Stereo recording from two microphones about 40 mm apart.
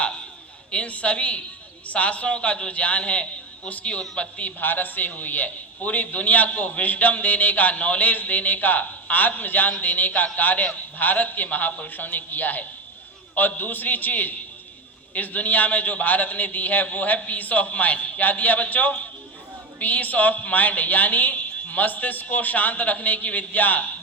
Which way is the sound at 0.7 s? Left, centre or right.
Left.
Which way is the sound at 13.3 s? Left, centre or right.
Left.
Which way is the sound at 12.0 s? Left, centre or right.
Left.